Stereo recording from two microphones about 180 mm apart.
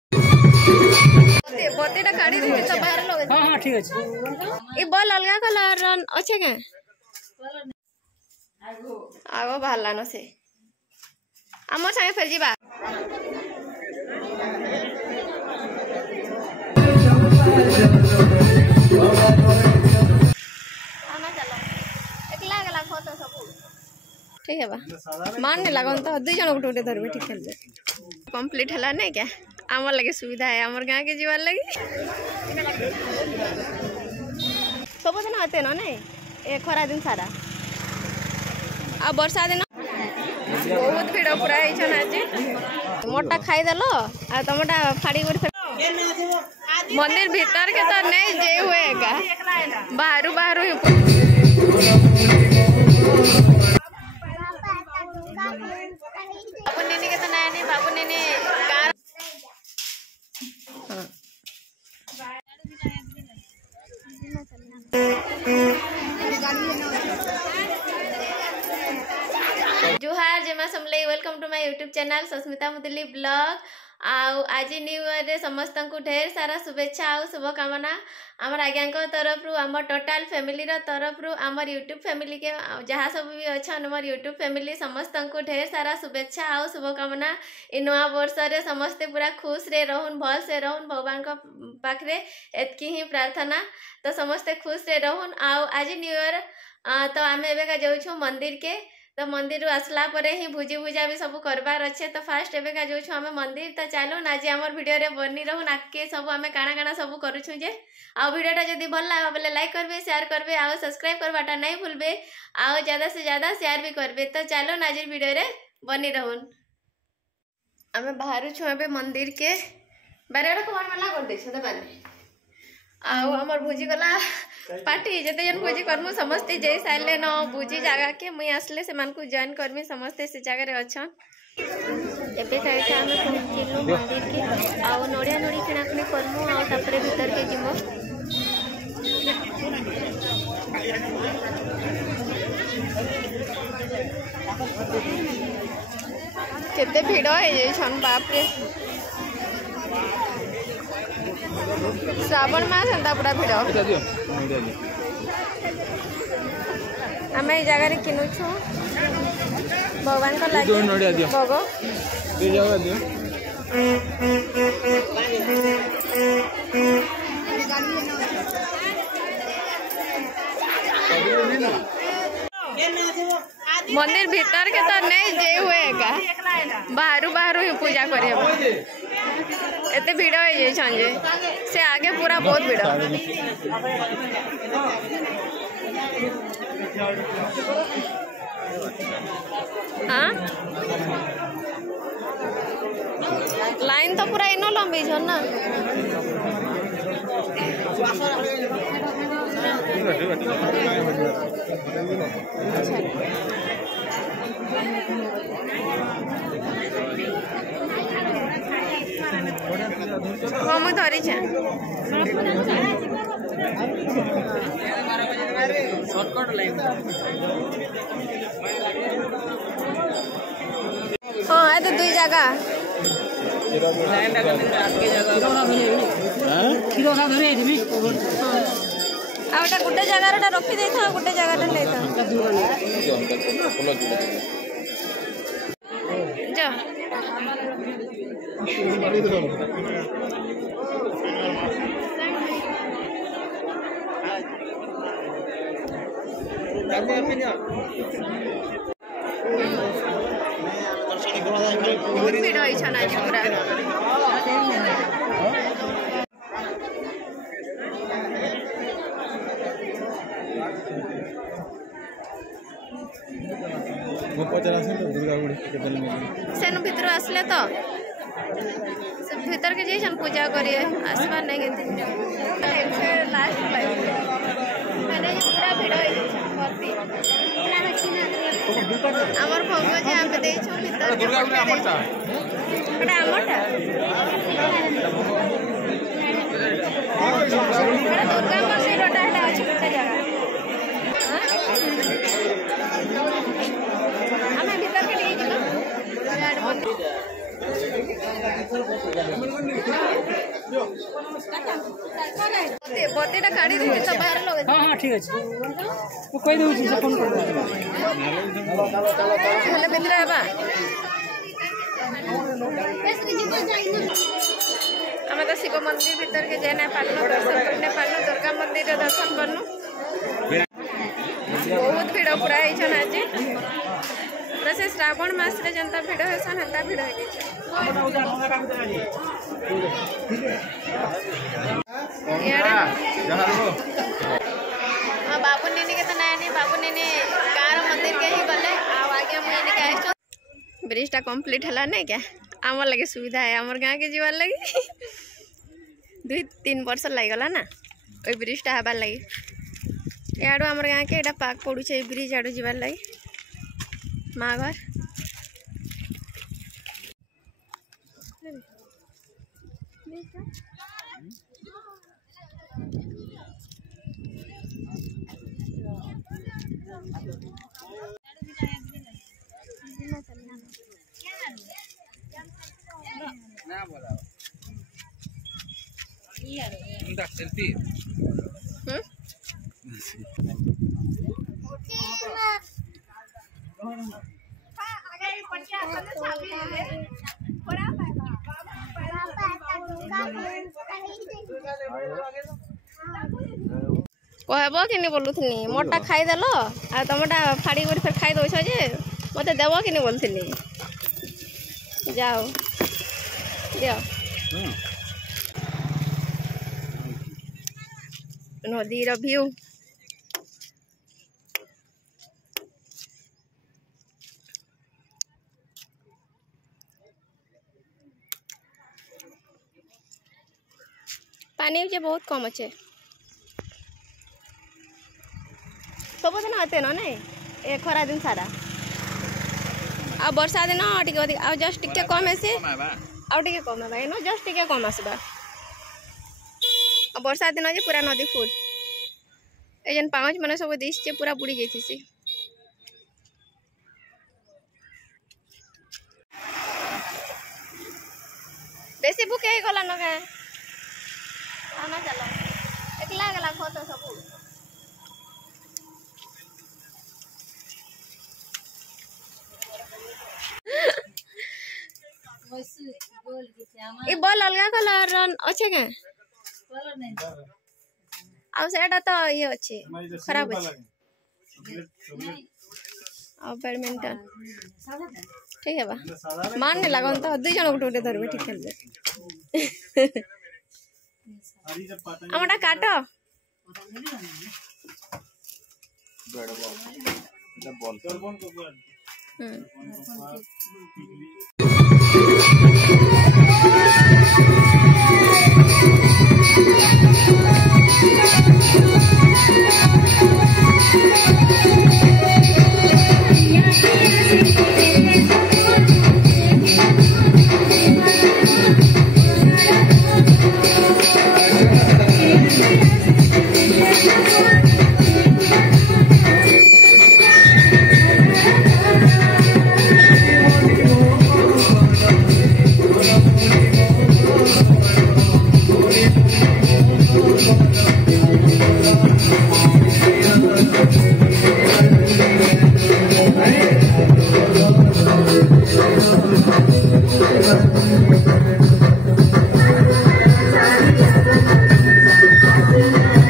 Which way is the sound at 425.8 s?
40° left (ahead or behind).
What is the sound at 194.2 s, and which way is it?
Chatter, 5° left (ahead or behind).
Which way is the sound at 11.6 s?
10° left (ahead or behind).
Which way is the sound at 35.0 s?
40° left (ahead or behind).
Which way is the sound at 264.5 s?
60° right (ahead or behind).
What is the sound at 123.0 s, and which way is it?
A woman's voice, centre (ahead or behind).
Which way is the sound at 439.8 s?
5° left (ahead or behind).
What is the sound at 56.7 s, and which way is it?
Speech, 5° right (ahead or behind).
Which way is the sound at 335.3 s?
5° right (ahead or behind).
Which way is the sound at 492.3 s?
75° right (ahead or behind).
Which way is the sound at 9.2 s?
10° left (ahead or behind).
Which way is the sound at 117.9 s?
5° left (ahead or behind).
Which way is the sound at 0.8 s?
75° right (ahead or behind).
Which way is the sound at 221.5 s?
20° left (ahead or behind).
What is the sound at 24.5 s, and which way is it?
A woman's voice, 20° left (ahead or behind).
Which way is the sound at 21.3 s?
30° right (ahead or behind).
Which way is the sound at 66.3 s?
15° left (ahead or behind).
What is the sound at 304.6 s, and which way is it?
A woman's voice, 55° left (ahead or behind).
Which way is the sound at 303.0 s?
20° left (ahead or behind).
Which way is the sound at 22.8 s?
10° right (ahead or behind).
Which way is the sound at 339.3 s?
Centre (ahead or behind).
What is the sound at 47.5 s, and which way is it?
Speech, 5° left (ahead or behind).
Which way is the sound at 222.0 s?
20° left (ahead or behind).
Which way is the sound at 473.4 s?
10° left (ahead or behind).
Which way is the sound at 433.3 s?
35° left (ahead or behind).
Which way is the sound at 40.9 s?
5° left (ahead or behind).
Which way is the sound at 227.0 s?
15° left (ahead or behind).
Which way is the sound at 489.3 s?
20° left (ahead or behind).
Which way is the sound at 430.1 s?
25° left (ahead or behind).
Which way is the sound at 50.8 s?
75° right (ahead or behind).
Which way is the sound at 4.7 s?
10° left (ahead or behind).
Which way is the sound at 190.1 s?
10° left (ahead or behind).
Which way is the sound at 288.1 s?
5° left (ahead or behind).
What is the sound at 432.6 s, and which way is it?
Speech, 50° left (ahead or behind).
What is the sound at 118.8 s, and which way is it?
A woman's voice, 15° left (ahead or behind).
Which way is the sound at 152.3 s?
15° left (ahead or behind).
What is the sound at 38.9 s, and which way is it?
Speech, 25° left (ahead or behind).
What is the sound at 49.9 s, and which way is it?
Speech, 10° left (ahead or behind).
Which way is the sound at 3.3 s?
55° left (ahead or behind).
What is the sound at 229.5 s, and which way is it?
Speech, 5° left (ahead or behind).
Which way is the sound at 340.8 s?
20° left (ahead or behind).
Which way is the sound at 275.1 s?
10° right (ahead or behind).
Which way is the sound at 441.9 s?
60° left (ahead or behind).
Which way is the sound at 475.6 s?
20° left (ahead or behind).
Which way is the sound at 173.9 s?
5° left (ahead or behind).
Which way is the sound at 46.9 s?
5° left (ahead or behind).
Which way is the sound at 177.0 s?
15° left (ahead or behind).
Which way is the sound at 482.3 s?
10° left (ahead or behind).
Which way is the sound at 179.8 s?
10° left (ahead or behind).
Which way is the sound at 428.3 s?
35° left (ahead or behind).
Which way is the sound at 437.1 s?
10° left (ahead or behind).